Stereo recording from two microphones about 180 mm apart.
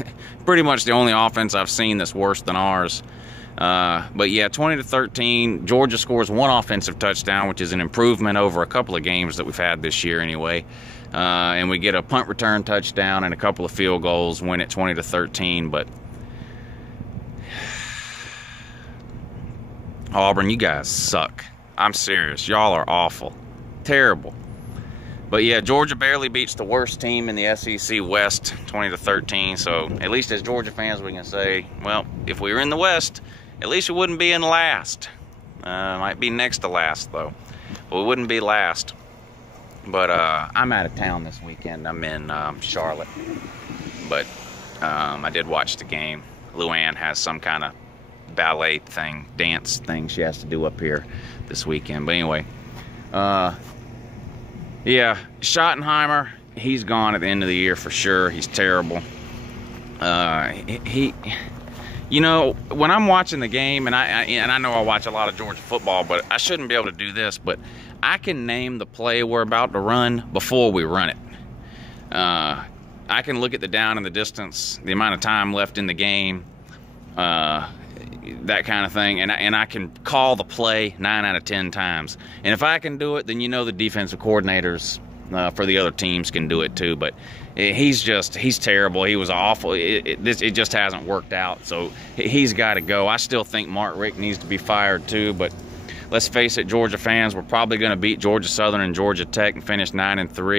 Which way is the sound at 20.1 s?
Centre (ahead or behind).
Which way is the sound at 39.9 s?
5° left (ahead or behind).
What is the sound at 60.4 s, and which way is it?
Speech, centre (ahead or behind).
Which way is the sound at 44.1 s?
Centre (ahead or behind).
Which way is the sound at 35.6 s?
10° right (ahead or behind).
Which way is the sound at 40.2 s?
5° left (ahead or behind).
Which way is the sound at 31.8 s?
Centre (ahead or behind).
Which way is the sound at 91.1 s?
15° right (ahead or behind).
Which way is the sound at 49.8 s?
15° left (ahead or behind).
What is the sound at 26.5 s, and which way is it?
Speech, 15° left (ahead or behind).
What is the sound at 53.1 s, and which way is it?
Speech, 15° right (ahead or behind).